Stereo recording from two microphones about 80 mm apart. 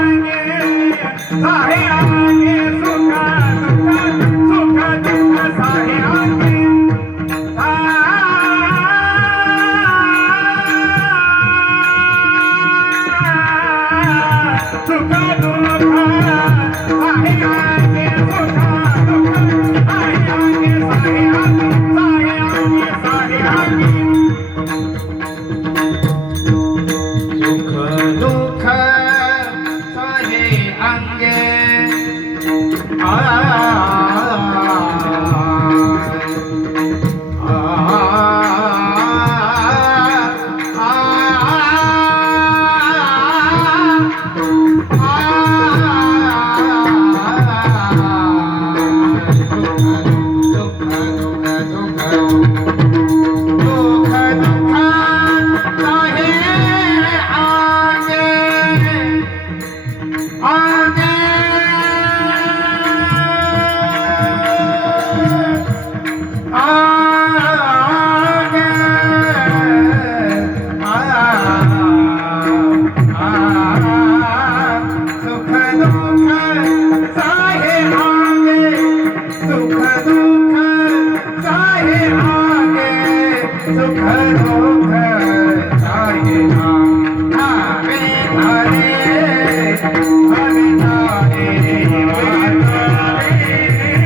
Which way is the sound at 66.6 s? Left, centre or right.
Centre.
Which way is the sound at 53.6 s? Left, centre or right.
Left.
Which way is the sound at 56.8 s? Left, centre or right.
Left.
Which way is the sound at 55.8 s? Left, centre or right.
Left.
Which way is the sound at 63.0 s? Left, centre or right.
Left.